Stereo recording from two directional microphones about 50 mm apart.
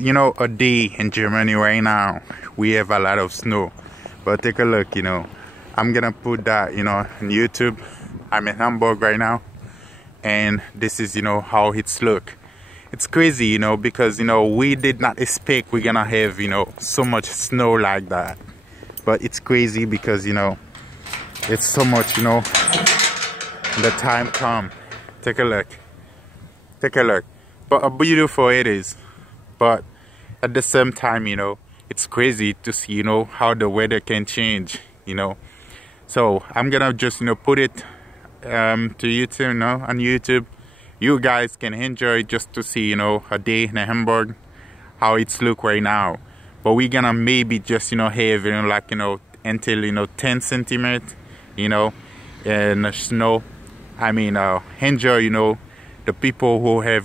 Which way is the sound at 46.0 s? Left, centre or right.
Centre.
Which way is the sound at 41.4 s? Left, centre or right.
Left.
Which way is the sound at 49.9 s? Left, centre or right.
Left.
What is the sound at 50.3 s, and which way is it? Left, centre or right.
Speech, left.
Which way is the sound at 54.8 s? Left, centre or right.
Left.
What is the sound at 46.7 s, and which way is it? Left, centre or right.
Speech, left.